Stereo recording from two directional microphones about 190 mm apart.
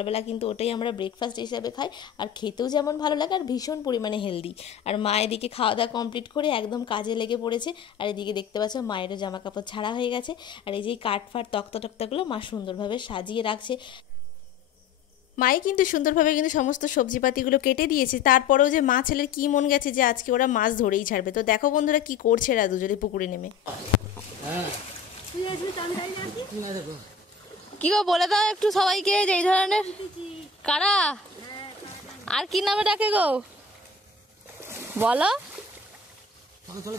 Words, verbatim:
সকালবেলা কিন্তু ওটাই আমরা ব্রেকফাস্ট হিসাবে খাই, আর খেতেও যেমন ভালো লাগে আর ভীষণ পরিমাণে হেলদি। আর মা এদিকে খাওয়া দাওয়া কমপ্লিট করে একদম কাজে লেগে পড়েছে, আর এদিকে দেখতে পাচ্ছ মায়েরও জামা কাপড় ছাড়া হয়ে গেছে। আর এই যে কাঠ ফাট তক্তা টক্তাগুলো মা সুন্দরভাবে সাজিয়ে রাখছে। মাই কিন্তু সুন্দরভাবে কিন্তু সমস্ত সবজিপাতিগুলো কেটে দিয়েছে। তারপরেও যে মা ছেলের কি মন গেছে যে আজকে ওরা মাছ ধরেই ছাড়বে। তো দেখো বন্ধুরা কি করছে এরা দুজনে পুকুরে নেমে। কি গো বলে দাও একটু সবাইকে যে এই ধরনের কারা আর কি নামে ডাকে গো বলো।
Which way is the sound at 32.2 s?
Centre (ahead or behind).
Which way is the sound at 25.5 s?
25° left (ahead or behind).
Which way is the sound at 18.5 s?
45° left (ahead or behind).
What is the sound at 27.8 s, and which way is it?
Speech, centre (ahead or behind).